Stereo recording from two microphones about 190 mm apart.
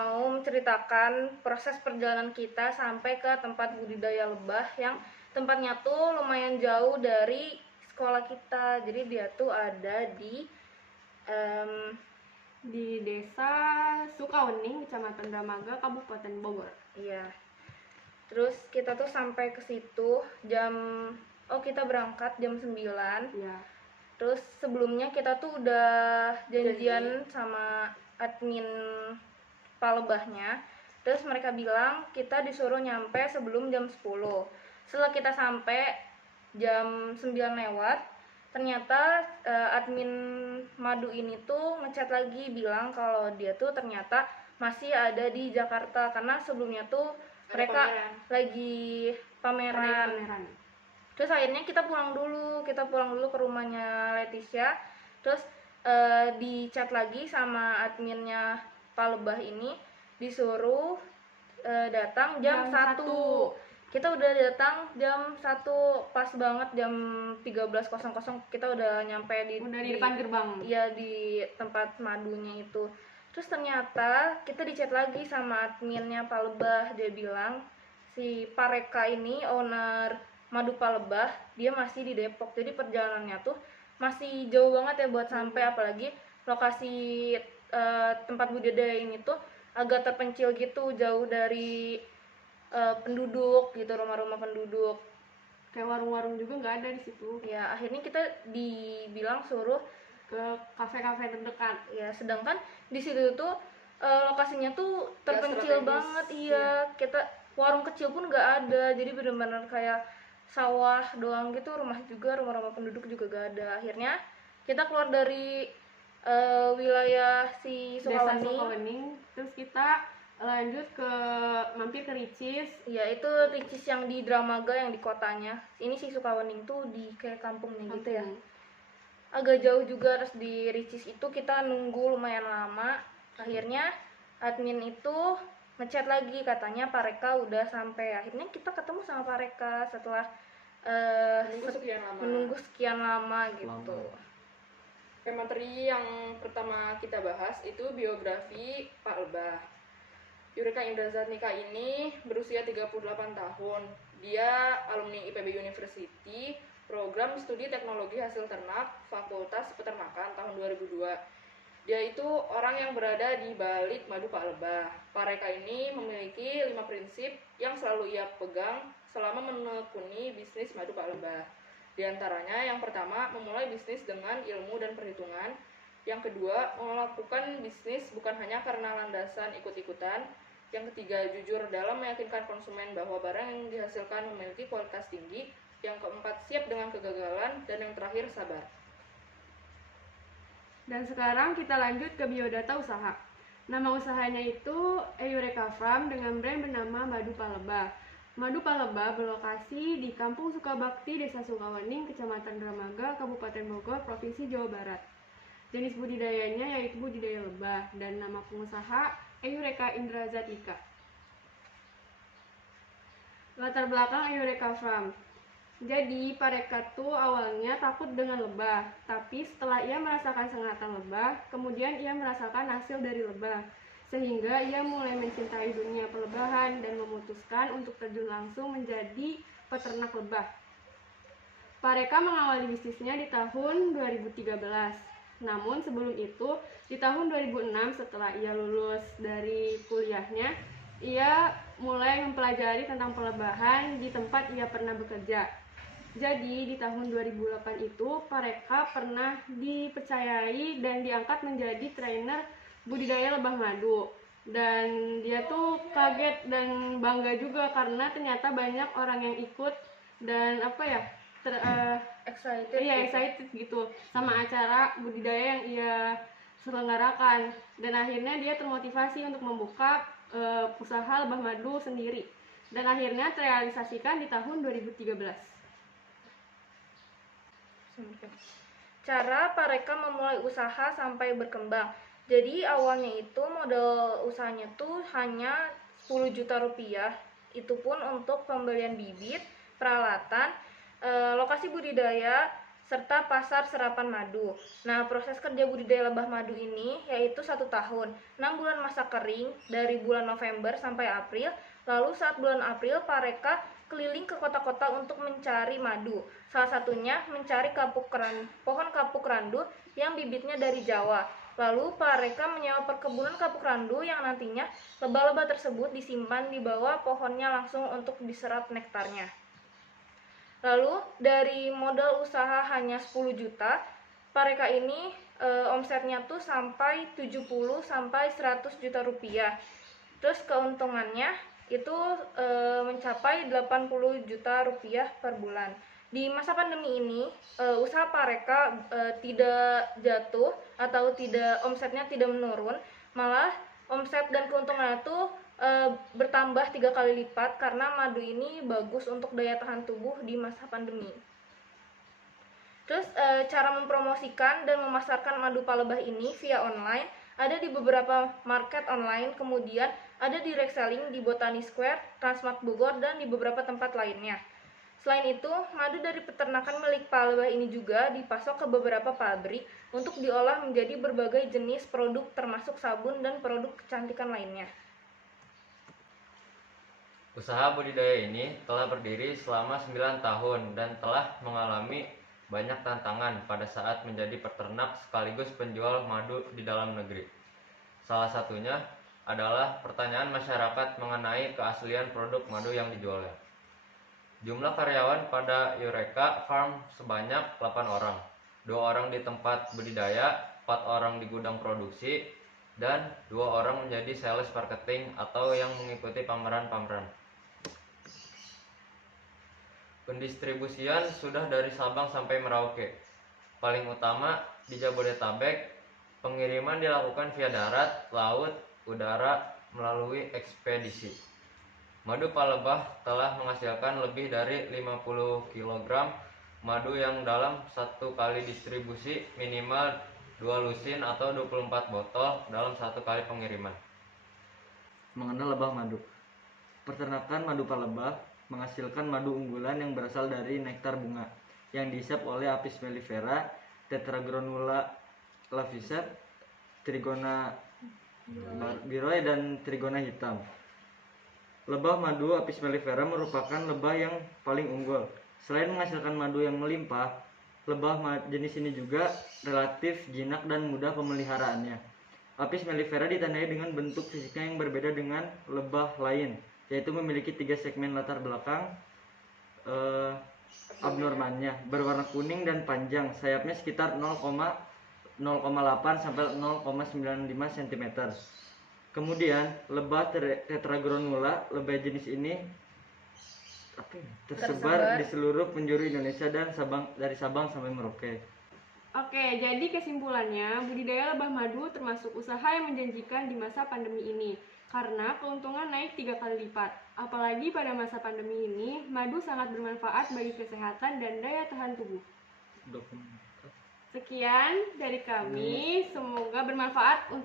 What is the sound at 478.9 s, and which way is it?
Speech, 5° left (ahead or behind).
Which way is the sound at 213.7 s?
15° left (ahead or behind).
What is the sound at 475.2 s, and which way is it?
Speech, centre (ahead or behind).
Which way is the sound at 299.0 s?
Centre (ahead or behind).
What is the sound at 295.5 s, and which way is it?
Speech, centre (ahead or behind).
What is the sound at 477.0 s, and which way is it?
Speech, 5° left (ahead or behind).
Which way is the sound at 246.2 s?
15° left (ahead or behind).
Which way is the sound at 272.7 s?
15° left (ahead or behind).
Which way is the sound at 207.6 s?
15° left (ahead or behind).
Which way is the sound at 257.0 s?
15° left (ahead or behind).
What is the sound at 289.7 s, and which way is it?
Speech, 5° right (ahead or behind).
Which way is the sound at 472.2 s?
5° left (ahead or behind).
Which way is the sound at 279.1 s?
Centre (ahead or behind).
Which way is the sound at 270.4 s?
15° left (ahead or behind).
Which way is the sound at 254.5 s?
15° left (ahead or behind).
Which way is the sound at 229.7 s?
20° left (ahead or behind).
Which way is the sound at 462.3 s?
Centre (ahead or behind).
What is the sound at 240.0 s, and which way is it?
A woman's voice, 15° left (ahead or behind).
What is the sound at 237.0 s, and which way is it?
A woman's voice, 15° left (ahead or behind).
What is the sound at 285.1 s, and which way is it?
Speech, centre (ahead or behind).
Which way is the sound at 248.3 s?
20° left (ahead or behind).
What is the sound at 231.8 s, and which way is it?
A woman's voice, 15° left (ahead or behind).